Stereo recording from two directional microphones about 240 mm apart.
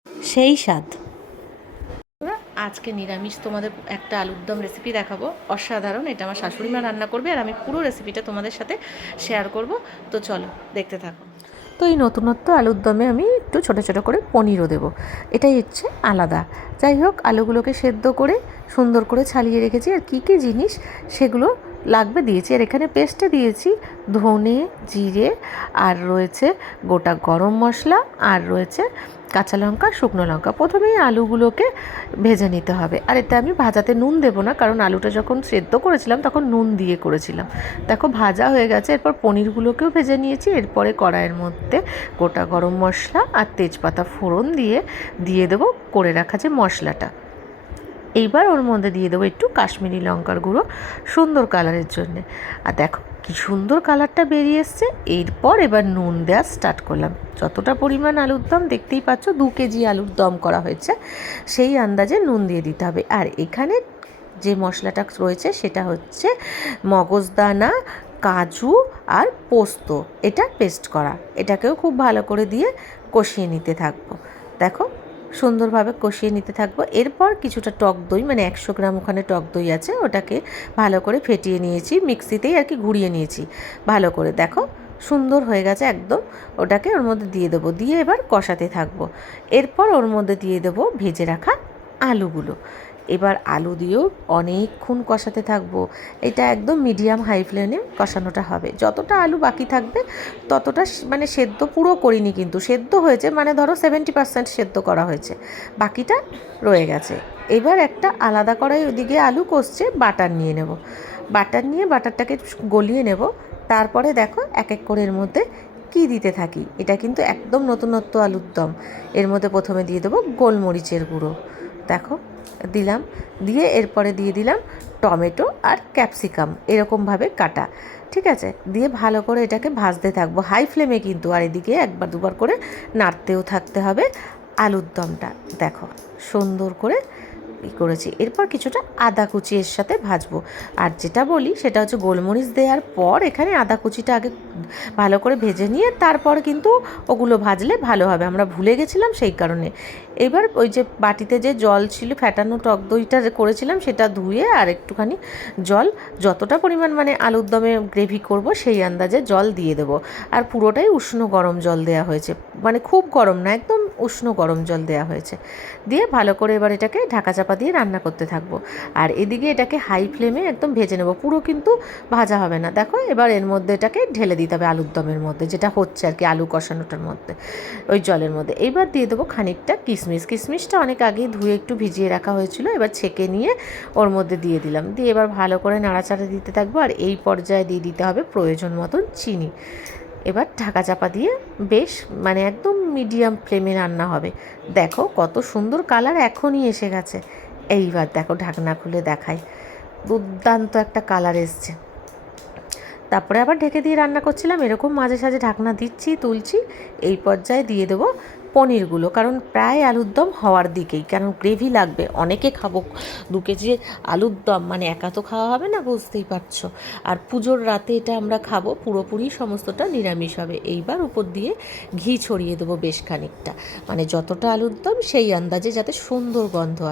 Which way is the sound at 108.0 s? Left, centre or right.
Centre.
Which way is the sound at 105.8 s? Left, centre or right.
Centre.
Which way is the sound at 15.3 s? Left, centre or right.
Left.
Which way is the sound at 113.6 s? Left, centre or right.
Centre.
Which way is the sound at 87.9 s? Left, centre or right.
Centre.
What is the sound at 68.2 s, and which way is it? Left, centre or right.
A woman's voice, centre.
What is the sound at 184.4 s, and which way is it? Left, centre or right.
A woman's voice, left.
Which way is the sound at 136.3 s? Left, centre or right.
Centre.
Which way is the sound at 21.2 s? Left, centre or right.
Centre.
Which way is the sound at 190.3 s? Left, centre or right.
Centre.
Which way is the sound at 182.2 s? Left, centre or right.
Centre.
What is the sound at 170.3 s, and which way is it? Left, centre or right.
A woman's voice, centre.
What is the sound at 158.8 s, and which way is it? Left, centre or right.
A woman's voice, centre.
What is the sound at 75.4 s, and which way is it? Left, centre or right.
A woman's voice, centre.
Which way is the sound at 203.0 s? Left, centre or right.
Centre.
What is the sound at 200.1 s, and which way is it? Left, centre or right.
Speech, centre.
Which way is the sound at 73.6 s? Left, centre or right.
Centre.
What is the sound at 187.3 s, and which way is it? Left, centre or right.
A woman's voice, centre.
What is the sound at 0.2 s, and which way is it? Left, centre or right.
Speech, left.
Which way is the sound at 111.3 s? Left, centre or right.
Centre.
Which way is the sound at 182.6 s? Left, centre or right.
Centre.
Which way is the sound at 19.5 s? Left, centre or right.
Left.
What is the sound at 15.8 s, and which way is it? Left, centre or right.
A woman's voice, centre.